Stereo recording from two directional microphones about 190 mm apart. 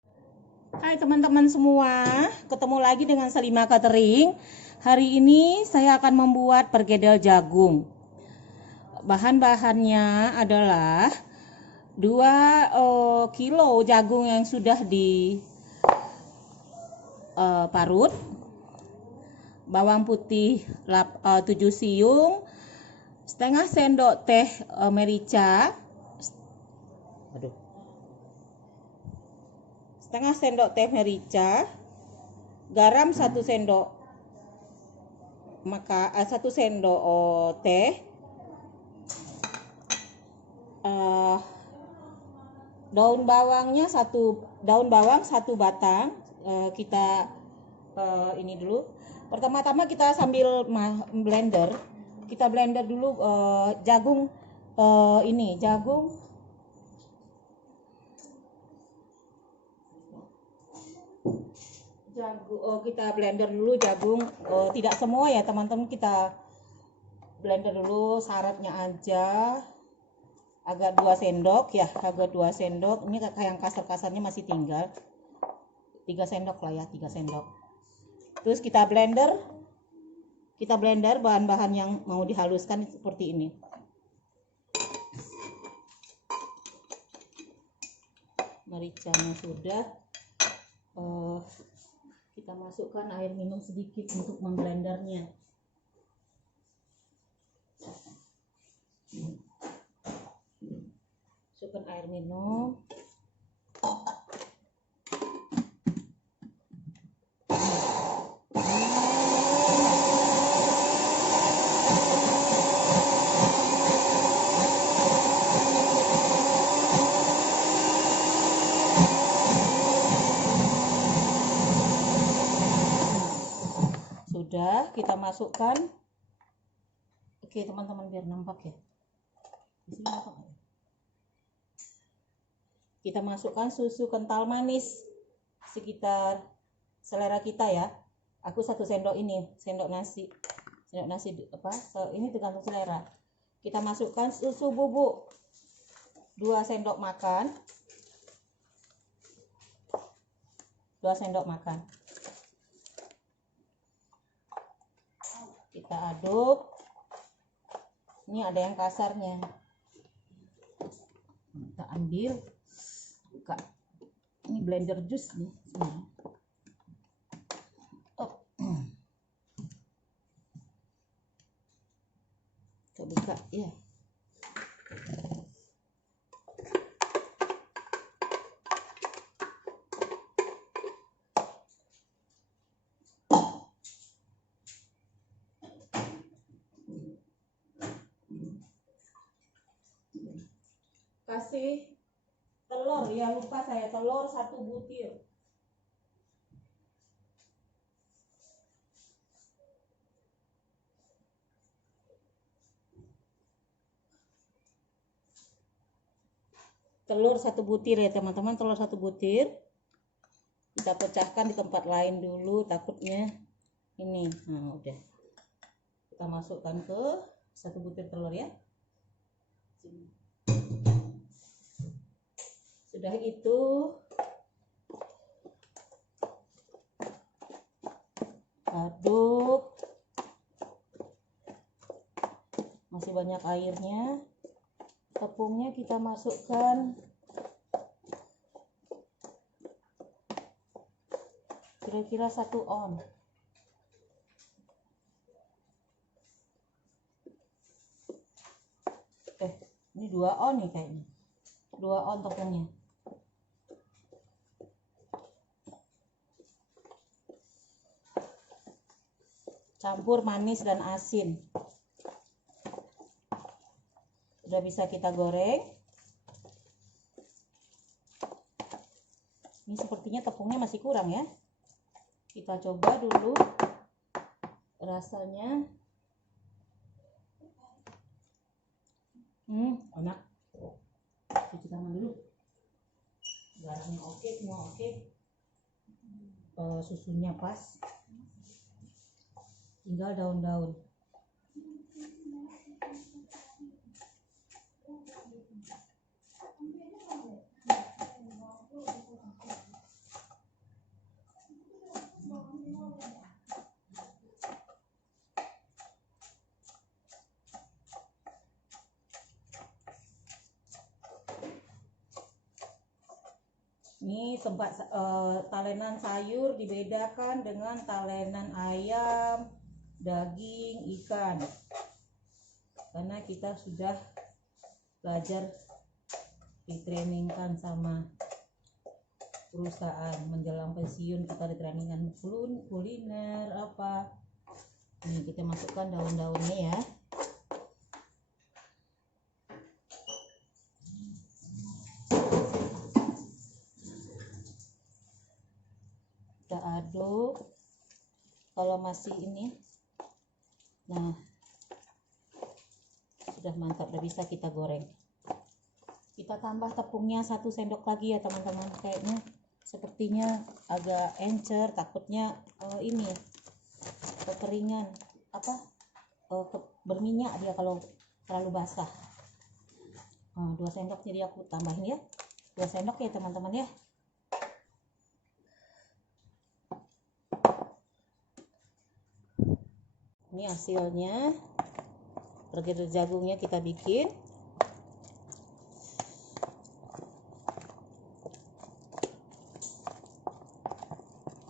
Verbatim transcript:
Hai teman-teman semua, ketemu lagi dengan Salima Catering. Hari ini saya akan membuat perkedel jagung. Bahan-bahannya adalah dua uh, kilo jagung yang sudah diparut, uh, bawang putih uh, tujuh siung, setengah sendok teh uh, merica, aduh, setengah sendok teh merica, garam satu sendok maka uh, satu sendok oh, teh, uh, daun bawangnya satu daun bawang satu batang. Uh, kita uh, ini dulu. Pertama-tama kita sambil blender, kita blender dulu uh, jagung uh, ini jagung. Jagung, oh, kita blender dulu jagung, oh, tidak semua ya teman-teman, kita blender dulu syaratnya aja, agak dua sendok ya, agak dua sendok. Ini kayak yang kasar-kasarnya masih tinggal tiga sendok lah ya, tiga sendok. Terus kita blender, kita blender bahan-bahan yang mau dihaluskan seperti ini. Mericanya sudah. Uh, kita masukkan air minum sedikit untuk memblendernya. Masukkan air minum. Sudah, kita masukkan. Oke teman-teman, biar nampak ya. Di sini nampak ya. Kita masukkan susu kental manis sekitar selera kita ya. Aku satu sendok ini, sendok nasi, sendok nasi apa? Ini tergantung selera. Kita masukkan susu bubuk dua sendok makan, dua sendok makan. Kita aduk. Ini ada yang kasarnya. Kita ambil, buka. Ini blender jus nih. Oh. Kita buka ya. Kasih telur ya, lupa saya, telur satu butir. telur satu butir ya teman-teman, telur satu butir. Kita pecahkan di tempat lain dulu, takutnya ini. Nah, udah. Kita masukkan ke satu butir telur ya. Sudah itu aduk. Masih banyak airnya. Tepungnya kita masukkan kira-kira satu on. Eh, ini dua on nih kayaknya. Dua on tepungnya. Campur manis dan asin. Sudah bisa kita goreng. Ini sepertinya tepungnya masih kurang ya. Kita coba dulu rasanya. Hmm, enak. Cuci tangan dulu. Garamnya oke, semua oke. Uh, susunya pas. Tinggal daun-daun. Ini tempat uh, talenan sayur dibedakan dengan talenan ayam, daging, ikan. Karena kita sudah belajar ditrainingkan sama perusahaan menjelang pensiun, kita ditrainingkan kuliner apa. Ini kita masukkan daun-daunnya ya. Kita aduk. Kalau masih ini, nah sudah mantap, udah bisa kita goreng. Kita tambah tepungnya satu sendok lagi ya teman-teman. Kayaknya sepertinya agak encer, takutnya uh, ini kekeringan apa uh, ke, berminyak dia kalau terlalu basah. Nah, dua sendok jadi aku tambahin ya, dua sendok ya teman-teman ya. Ini hasilnya. Burger jagungnya kita bikin.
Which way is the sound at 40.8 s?
50° left (ahead or behind).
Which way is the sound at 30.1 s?
50° left (ahead or behind).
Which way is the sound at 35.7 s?
50° left (ahead or behind).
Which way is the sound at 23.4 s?
50° left (ahead or behind).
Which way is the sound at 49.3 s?
40° left (ahead or behind).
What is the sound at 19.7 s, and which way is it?
A woman's voice, 50° left (ahead or behind).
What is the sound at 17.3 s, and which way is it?
A woman's voice, 50° left (ahead or behind).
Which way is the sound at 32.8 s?
50° left (ahead or behind).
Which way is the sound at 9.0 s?
55° left (ahead or behind).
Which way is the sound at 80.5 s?
40° left (ahead or behind).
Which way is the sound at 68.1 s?
35° left (ahead or behind).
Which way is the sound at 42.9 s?
50° left (ahead or behind).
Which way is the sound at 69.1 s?
30° left (ahead or behind).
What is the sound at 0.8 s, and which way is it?
A woman's voice, 55° left (ahead or behind).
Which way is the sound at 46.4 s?
45° left (ahead or behind).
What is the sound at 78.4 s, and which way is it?
Speech, 45° left (ahead or behind).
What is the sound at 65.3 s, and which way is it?
A woman's voice, 35° left (ahead or behind).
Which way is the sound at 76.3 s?
35° left (ahead or behind).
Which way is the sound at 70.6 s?
35° left (ahead or behind).